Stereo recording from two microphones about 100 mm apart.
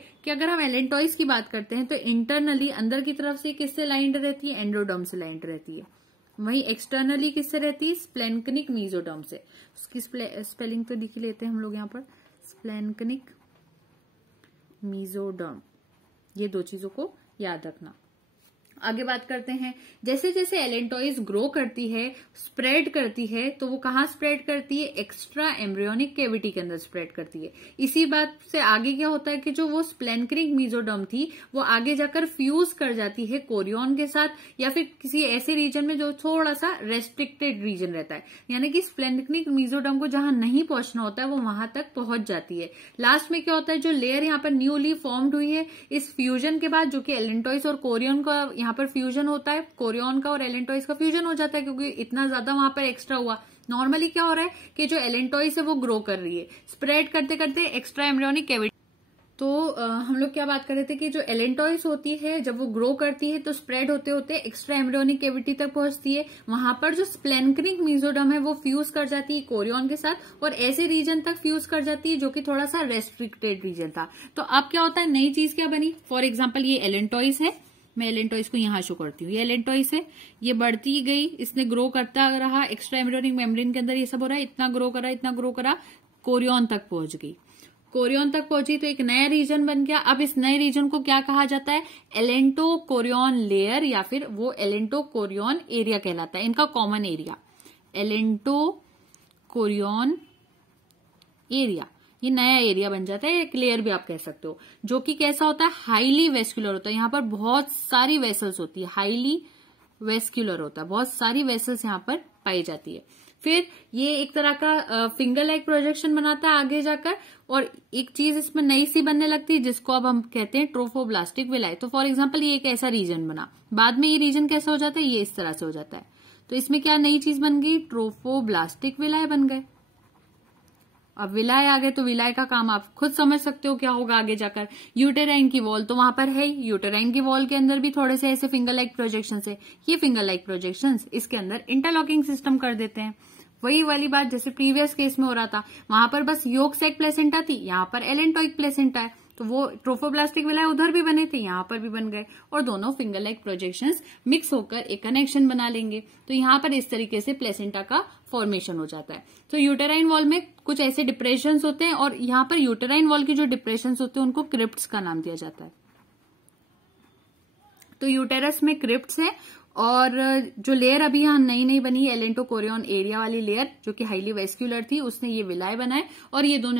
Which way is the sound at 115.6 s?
50° right (ahead or behind).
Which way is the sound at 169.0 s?
30° right (ahead or behind).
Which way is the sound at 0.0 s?
15° right (ahead or behind).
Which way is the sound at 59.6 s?
35° right (ahead or behind).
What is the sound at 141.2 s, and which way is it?
A woman's voice, 25° right (ahead or behind).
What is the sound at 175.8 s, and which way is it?
A woman's voice, 60° right (ahead or behind).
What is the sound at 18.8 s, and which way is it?
A woman's voice, 25° right (ahead or behind).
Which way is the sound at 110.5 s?
45° right (ahead or behind).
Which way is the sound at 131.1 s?
35° right (ahead or behind).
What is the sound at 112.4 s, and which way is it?
A woman's voice, 65° right (ahead or behind).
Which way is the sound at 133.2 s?
75° right (ahead or behind).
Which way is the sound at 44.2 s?
35° right (ahead or behind).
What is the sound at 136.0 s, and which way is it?
A woman's voice, 40° right (ahead or behind).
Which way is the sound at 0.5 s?
30° right (ahead or behind).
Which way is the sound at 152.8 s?
50° right (ahead or behind).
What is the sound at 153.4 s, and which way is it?
A woman's voice, 80° right.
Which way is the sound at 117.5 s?
50° right (ahead or behind).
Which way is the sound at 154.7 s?
60° right (ahead or behind).